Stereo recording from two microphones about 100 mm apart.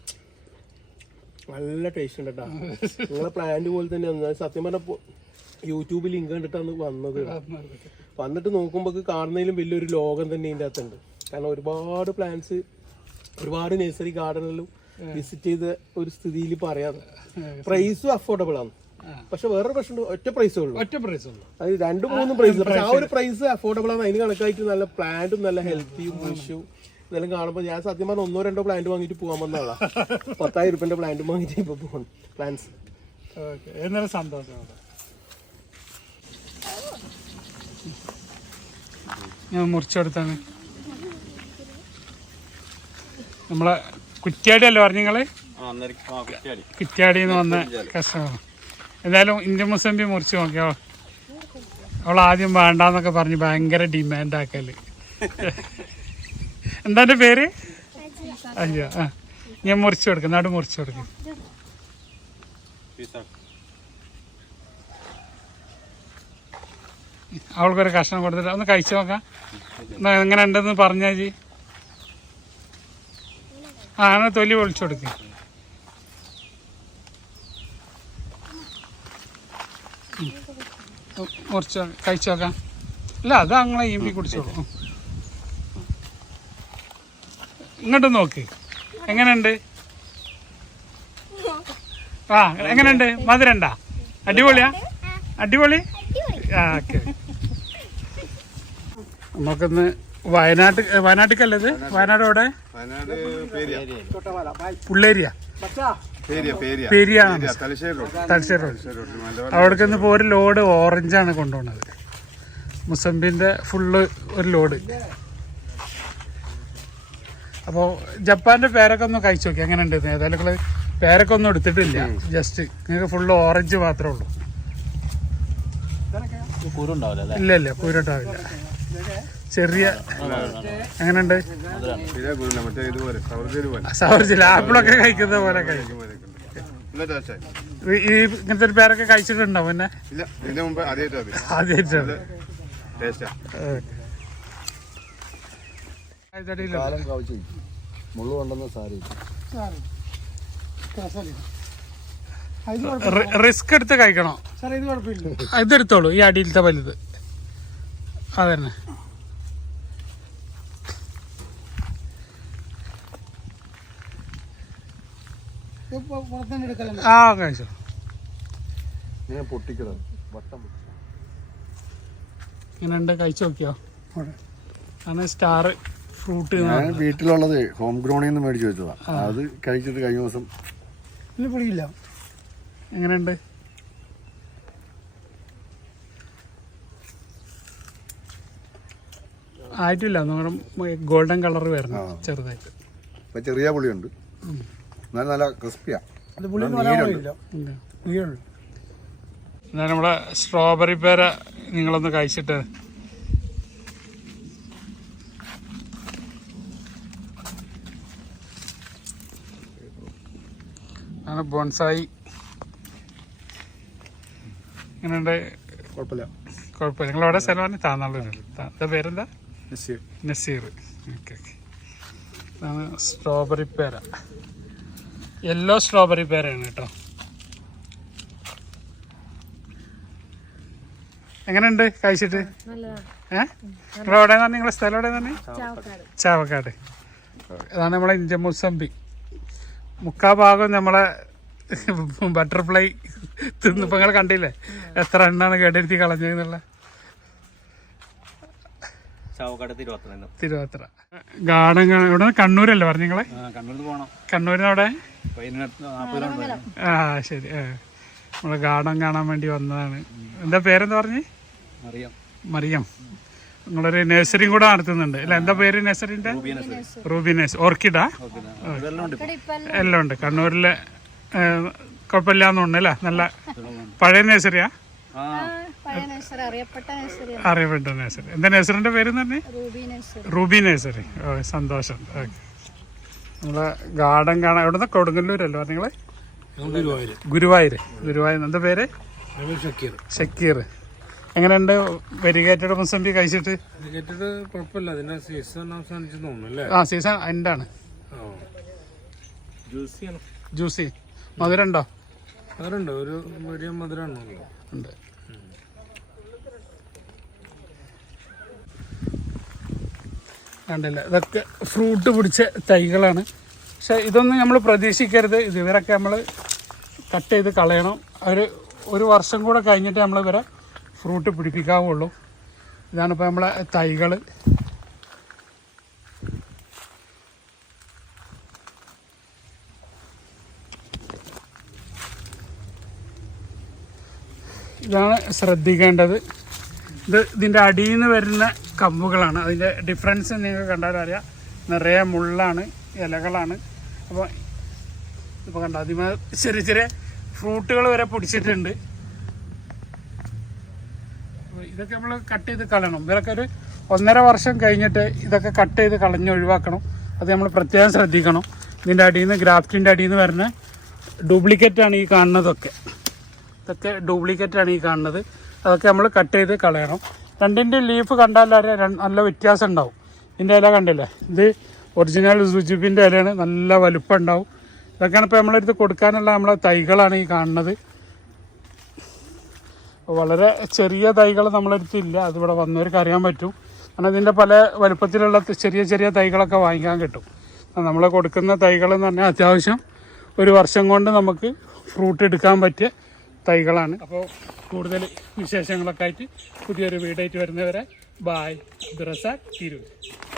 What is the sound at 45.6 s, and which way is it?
Speech, 10° right (ahead or behind).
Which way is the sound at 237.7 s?
45° left (ahead or behind).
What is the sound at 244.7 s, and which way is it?
Speech, 20° left (ahead or behind).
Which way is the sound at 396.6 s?
20° left (ahead or behind).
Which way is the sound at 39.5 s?
5° left (ahead or behind).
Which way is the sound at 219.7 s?
Centre (ahead or behind).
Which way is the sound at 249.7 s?
30° left (ahead or behind).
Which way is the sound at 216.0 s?
Centre (ahead or behind).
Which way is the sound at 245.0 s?
35° left (ahead or behind).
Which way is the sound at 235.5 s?
30° left (ahead or behind).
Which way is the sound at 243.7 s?
45° left (ahead or behind).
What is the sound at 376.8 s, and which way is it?
Speech, 35° left (ahead or behind).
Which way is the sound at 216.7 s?
10° left (ahead or behind).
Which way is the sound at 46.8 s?
15° left (ahead or behind).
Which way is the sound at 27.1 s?
5° right (ahead or behind).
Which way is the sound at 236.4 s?
15° left (ahead or behind).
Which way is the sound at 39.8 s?
15° left (ahead or behind).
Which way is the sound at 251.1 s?
5° left (ahead or behind).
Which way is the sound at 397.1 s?
5° left (ahead or behind).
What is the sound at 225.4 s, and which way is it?
Speech, 10° left (ahead or behind).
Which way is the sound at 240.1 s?
20° left (ahead or behind).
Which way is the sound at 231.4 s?
25° left (ahead or behind).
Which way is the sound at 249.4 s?
15° left (ahead or behind).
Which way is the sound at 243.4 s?
30° left (ahead or behind).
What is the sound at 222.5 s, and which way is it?
A man's voice, 25° left (ahead or behind).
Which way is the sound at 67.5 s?
5° left (ahead or behind).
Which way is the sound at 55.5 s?
15° left (ahead or behind).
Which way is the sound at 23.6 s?
5° right (ahead or behind).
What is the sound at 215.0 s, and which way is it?
Speech, 10° left (ahead or behind).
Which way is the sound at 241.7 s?
40° left (ahead or behind).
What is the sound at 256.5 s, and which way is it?
Speech, 20° left (ahead or behind).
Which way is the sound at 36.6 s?
5° left (ahead or behind).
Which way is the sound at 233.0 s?
30° left (ahead or behind).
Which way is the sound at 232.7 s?
15° left (ahead or behind).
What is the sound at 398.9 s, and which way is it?
Speech, 20° left (ahead or behind).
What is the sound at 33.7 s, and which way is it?
Speech, 35° left (ahead or behind).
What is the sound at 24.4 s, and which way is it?
Speech, 15° right (ahead or behind).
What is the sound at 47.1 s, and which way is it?
A man's voice, 5° left (ahead or behind).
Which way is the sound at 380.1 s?
50° left (ahead or behind).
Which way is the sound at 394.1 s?
Centre (ahead or behind).